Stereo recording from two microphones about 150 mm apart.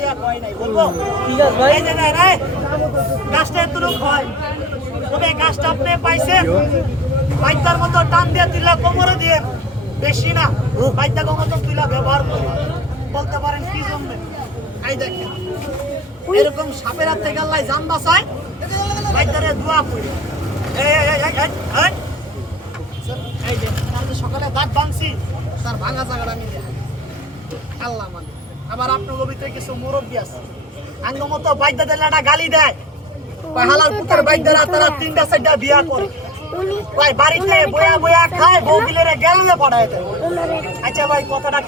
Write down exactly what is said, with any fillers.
ঠিক আছে ভাই, এই যে রে গাছটা এতটুকু হয়, তবে গাছটা আপনি পাইছেন পাইতার মতো টান দিয়ে তুলা কোমরে দিয়ে, বেশি না পাইতা কোমরে তুলা ব্যবহার করে বলতে পারেন কি জন্য। এই দেখেন এরকম সাপের হাত থেকে আল্লাহ জান বাঁচায়, পাইতারে দোয়া করি। এই এই যে আমি সকালে দাঁত ভাঙছি, তার ভাঙা জায়গাটা আমি আল্লাহ মানে। আবার আপনার ভিতরে কিছু মুরব্বী আছে আঙ্গ মতো বাইদা দিলে একটা গালি দেয়, হালাল পুতের বাইদা তারা তিনটা চারটা বিয়া করে, ভাই বাড়িতে বয়া বয়া খায়, বউ গিলে গেলে পড়ায় দেয়। আচ্ছা ভাই কথাটা কি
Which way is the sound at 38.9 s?
25° right (ahead or behind).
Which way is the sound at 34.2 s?
20° right (ahead or behind).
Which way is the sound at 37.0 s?
25° right (ahead or behind).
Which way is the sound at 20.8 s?
20° right (ahead or behind).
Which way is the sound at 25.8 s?
30° right (ahead or behind).